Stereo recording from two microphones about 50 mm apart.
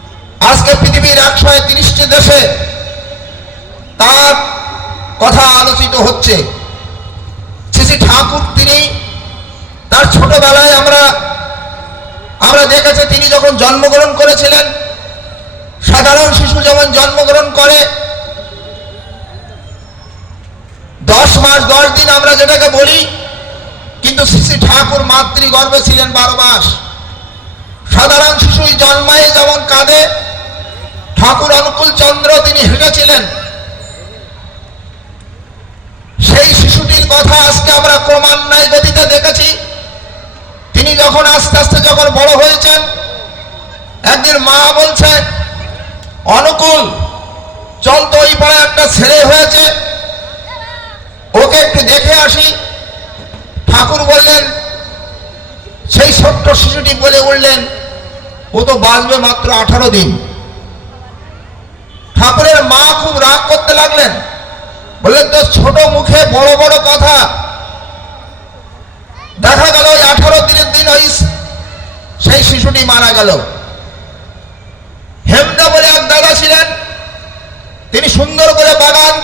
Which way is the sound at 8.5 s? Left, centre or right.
Left.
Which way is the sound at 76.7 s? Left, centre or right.
Left.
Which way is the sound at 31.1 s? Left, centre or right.
Left.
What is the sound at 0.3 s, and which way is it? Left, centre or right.
Speech, left.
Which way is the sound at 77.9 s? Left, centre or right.
Left.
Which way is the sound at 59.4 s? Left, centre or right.
Left.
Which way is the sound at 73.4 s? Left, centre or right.
Left.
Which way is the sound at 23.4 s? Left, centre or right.
Left.